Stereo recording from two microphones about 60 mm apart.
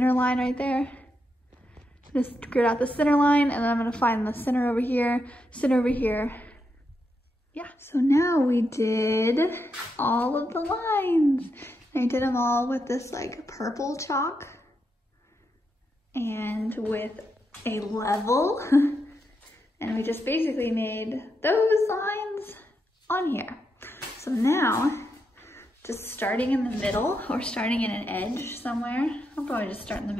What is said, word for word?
center line right there. Just grid out the center line, and then I'm gonna find the center over here, center over here. Yeah, so now we did all of the lines. I did them all with this like purple chalk and with a level. And we just basically made those lines on here. So now, just starting in the middle or starting in an edge somewhere, I'll probably just start in the middle.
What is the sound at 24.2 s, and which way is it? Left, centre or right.
A woman's voice, left.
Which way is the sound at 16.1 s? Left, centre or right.
Left.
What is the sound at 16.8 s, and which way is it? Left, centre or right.
A woman's voice, left.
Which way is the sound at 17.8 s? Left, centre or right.
Left.